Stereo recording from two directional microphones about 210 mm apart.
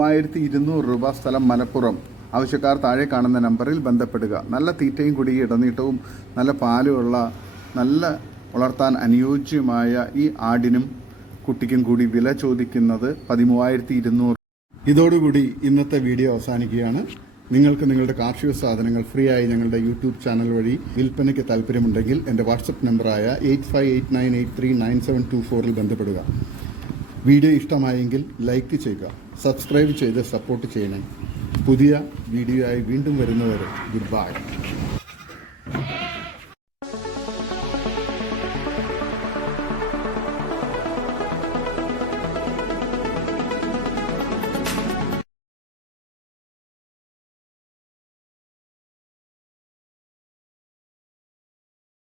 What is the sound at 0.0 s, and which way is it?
A man's voice, 10° right (ahead or behind).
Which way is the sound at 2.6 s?
5° right (ahead or behind).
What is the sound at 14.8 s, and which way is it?
A man's voice, 45° right (ahead or behind).